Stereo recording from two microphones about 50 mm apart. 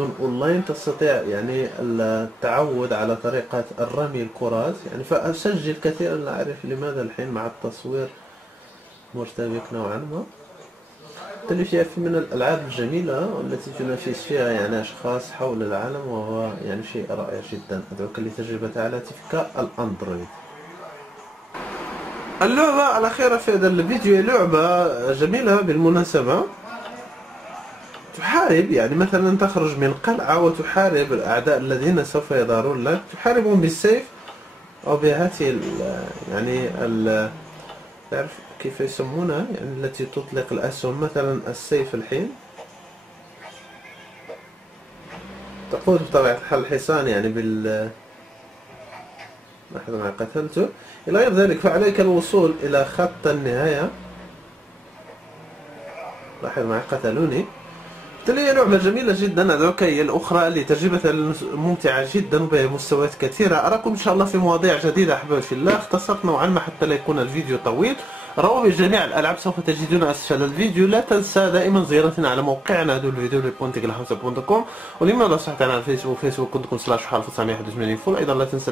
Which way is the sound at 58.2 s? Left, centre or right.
Right.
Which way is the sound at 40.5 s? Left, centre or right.
Right.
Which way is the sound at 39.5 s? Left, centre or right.
Right.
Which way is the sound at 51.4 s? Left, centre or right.
Right.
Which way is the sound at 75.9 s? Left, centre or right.
Right.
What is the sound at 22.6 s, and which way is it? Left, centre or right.
Speech, right.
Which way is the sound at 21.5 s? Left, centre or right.
Left.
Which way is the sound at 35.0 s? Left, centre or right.
Right.